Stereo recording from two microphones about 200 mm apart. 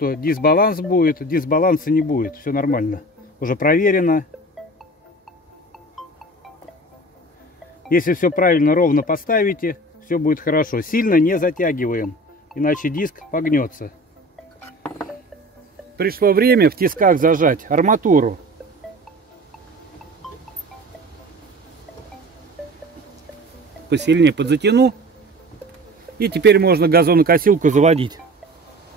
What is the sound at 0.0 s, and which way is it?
Speech, 50° left (ahead or behind).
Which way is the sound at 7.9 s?
45° left (ahead or behind).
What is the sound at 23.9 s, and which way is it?
Speech, 60° right (ahead or behind).